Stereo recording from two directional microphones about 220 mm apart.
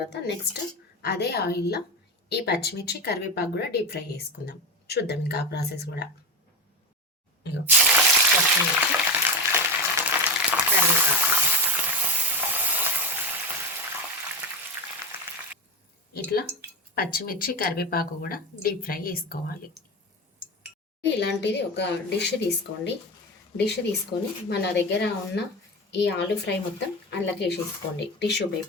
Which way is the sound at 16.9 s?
40° left (ahead or behind).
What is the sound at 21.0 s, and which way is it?
Speech, 50° left (ahead or behind).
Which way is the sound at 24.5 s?
50° left (ahead or behind).